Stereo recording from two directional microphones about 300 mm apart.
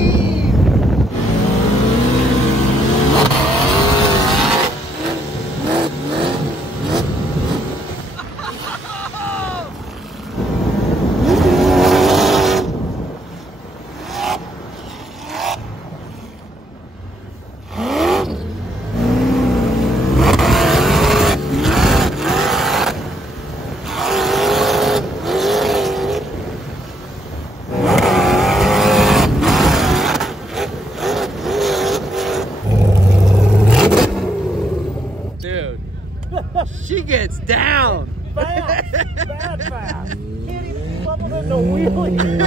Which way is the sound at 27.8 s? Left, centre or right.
Centre.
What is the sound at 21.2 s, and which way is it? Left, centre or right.
Vehicle, centre.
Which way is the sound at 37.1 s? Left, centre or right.
Right.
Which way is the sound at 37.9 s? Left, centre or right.
Right.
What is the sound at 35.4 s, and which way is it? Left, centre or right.
Vehicle, right.